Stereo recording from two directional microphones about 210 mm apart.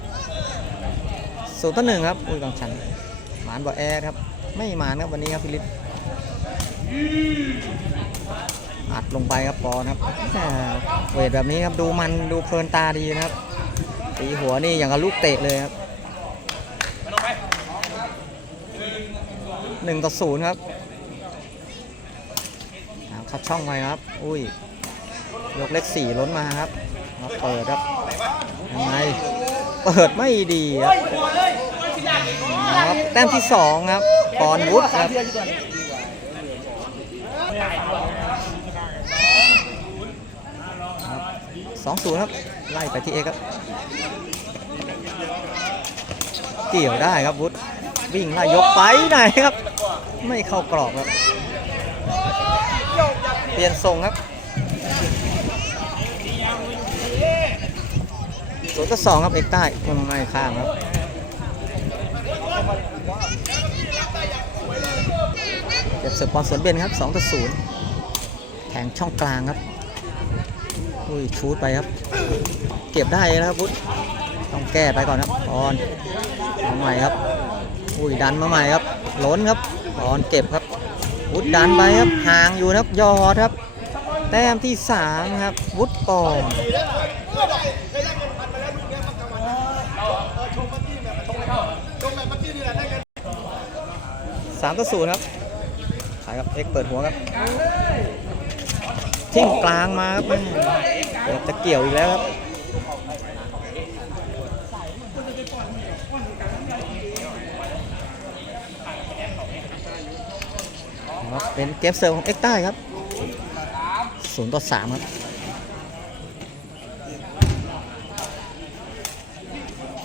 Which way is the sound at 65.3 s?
50° right (ahead or behind).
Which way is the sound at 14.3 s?
10° left (ahead or behind).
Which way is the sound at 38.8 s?
45° right (ahead or behind).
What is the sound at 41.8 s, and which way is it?
Speech, 20° left (ahead or behind).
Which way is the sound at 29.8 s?
15° left (ahead or behind).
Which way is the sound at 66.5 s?
15° left (ahead or behind).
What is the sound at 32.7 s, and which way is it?
Speech, 5° left (ahead or behind).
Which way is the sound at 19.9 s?
15° left (ahead or behind).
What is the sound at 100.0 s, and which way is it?
Speech, 10° left (ahead or behind).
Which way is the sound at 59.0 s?
15° left (ahead or behind).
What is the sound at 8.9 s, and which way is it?
Speech, 15° left (ahead or behind).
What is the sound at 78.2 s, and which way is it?
A woman's voice, 20° left (ahead or behind).